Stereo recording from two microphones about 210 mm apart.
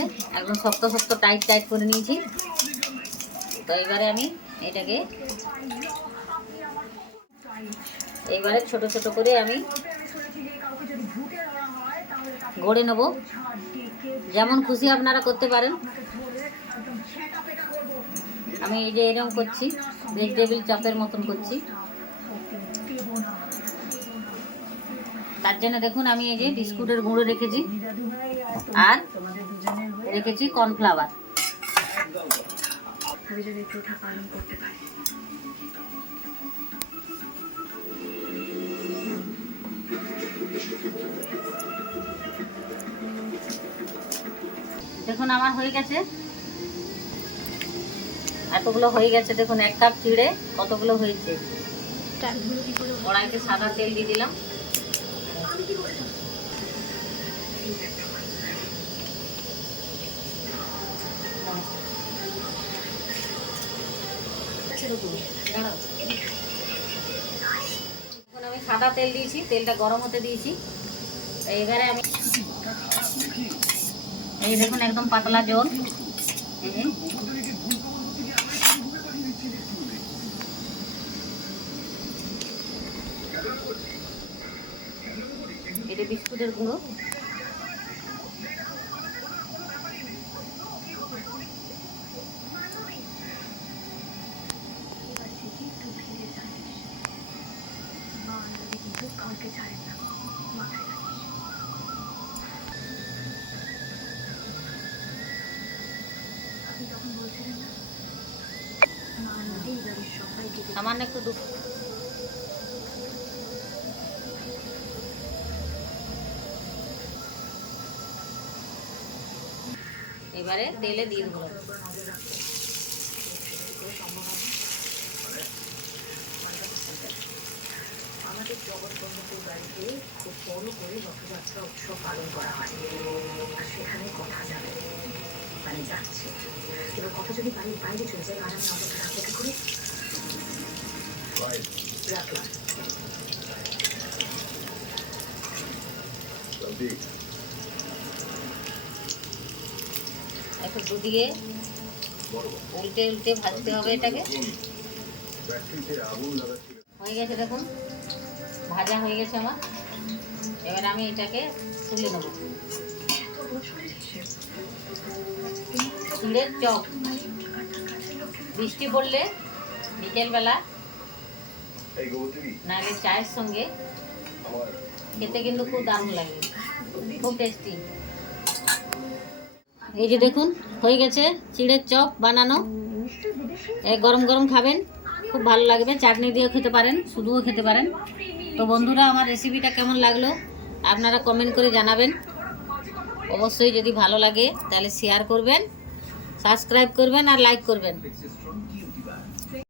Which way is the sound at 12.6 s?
20° left (ahead or behind).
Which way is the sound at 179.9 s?
25° left (ahead or behind).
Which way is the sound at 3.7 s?
20° left (ahead or behind).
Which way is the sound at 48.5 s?
15° left (ahead or behind).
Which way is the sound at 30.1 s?
10° left (ahead or behind).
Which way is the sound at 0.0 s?
15° left (ahead or behind).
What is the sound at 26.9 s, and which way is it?
A woman's voice, 10° left (ahead or behind).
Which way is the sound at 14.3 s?
15° left (ahead or behind).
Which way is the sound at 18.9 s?
15° left (ahead or behind).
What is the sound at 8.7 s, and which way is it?
Speech, 15° left (ahead or behind).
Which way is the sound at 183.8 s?
25° left (ahead or behind).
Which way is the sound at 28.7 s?
5° left (ahead or behind).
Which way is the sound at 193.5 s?
25° left (ahead or behind).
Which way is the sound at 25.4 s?
20° left (ahead or behind).